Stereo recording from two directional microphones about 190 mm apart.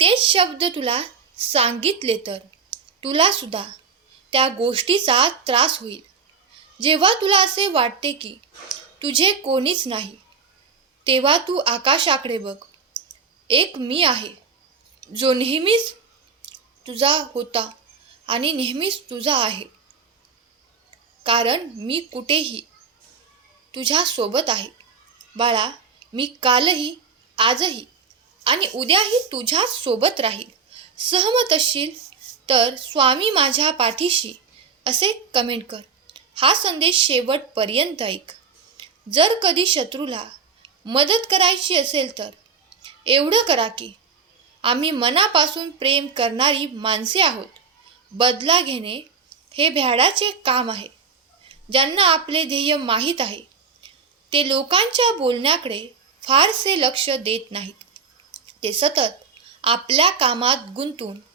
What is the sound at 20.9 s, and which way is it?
A woman's voice, 25° right (ahead or behind).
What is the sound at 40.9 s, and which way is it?
A woman's voice, 25° right (ahead or behind).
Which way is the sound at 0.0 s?
25° right (ahead or behind).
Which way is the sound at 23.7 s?
25° right (ahead or behind).